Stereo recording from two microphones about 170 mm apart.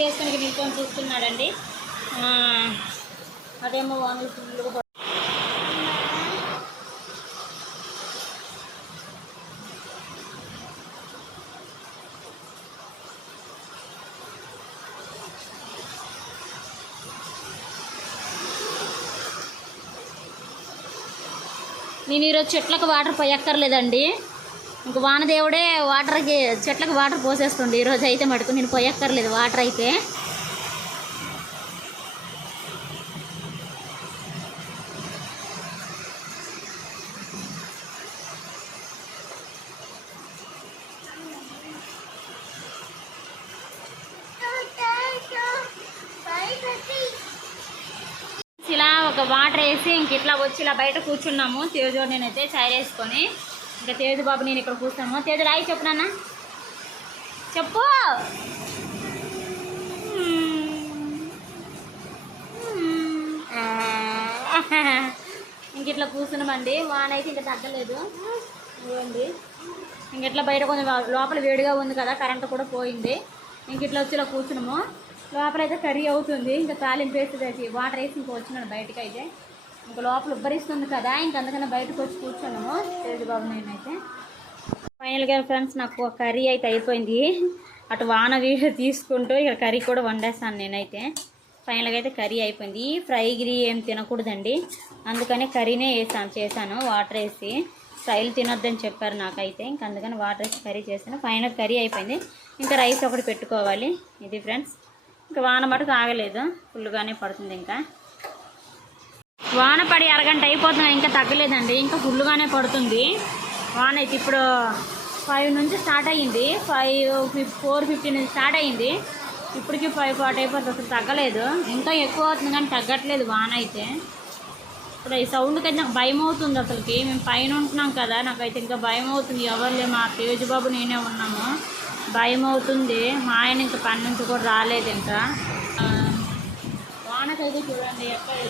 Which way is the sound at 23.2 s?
5° right (ahead or behind).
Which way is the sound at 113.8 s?
15° left (ahead or behind).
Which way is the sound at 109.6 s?
15° left (ahead or behind).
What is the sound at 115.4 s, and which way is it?
A woman's voice, 10° left (ahead or behind).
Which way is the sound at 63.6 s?
Centre (ahead or behind).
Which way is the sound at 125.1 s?
5° right (ahead or behind).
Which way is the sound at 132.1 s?
Centre (ahead or behind).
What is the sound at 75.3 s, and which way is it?
A woman's voice, 5° left (ahead or behind).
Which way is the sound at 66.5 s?
5° right (ahead or behind).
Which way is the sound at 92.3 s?
Centre (ahead or behind).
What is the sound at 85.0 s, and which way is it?
A woman's voice, centre (ahead or behind).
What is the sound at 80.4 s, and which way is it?
A woman's voice, 10° left (ahead or behind).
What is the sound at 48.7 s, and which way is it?
A woman's voice, centre (ahead or behind).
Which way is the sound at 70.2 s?
Centre (ahead or behind).